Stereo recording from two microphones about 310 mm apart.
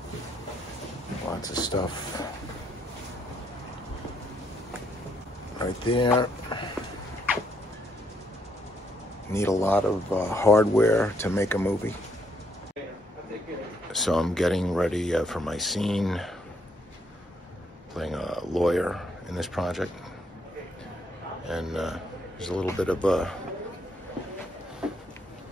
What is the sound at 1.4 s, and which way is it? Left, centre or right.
Speech, centre.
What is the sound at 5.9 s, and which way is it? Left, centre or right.
Speech, centre.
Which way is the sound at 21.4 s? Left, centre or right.
Centre.